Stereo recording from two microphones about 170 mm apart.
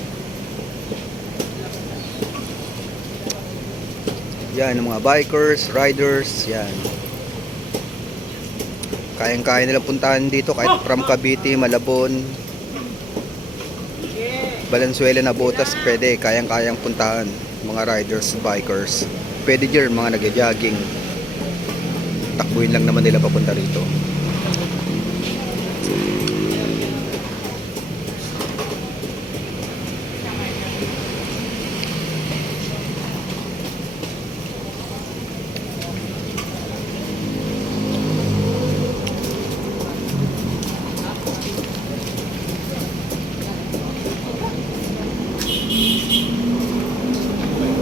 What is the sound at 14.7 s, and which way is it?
Speech, 20° left (ahead or behind).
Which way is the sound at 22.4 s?
20° left (ahead or behind).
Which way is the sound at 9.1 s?
15° left (ahead or behind).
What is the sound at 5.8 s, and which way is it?
Speech, 15° left (ahead or behind).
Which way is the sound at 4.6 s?
5° left (ahead or behind).